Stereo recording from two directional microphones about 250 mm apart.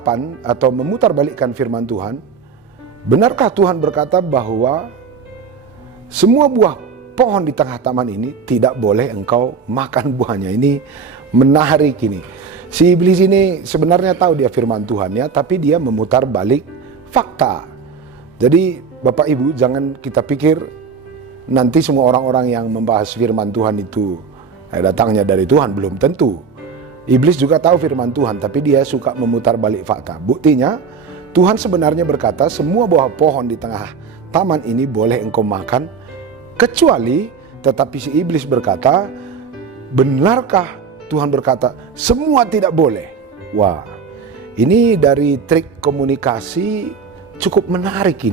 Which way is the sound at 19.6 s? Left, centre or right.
Right.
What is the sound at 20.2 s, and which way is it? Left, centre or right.
Speech, centre.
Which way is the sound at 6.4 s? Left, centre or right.
Centre.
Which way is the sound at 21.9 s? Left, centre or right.
Right.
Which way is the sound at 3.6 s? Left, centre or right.
Right.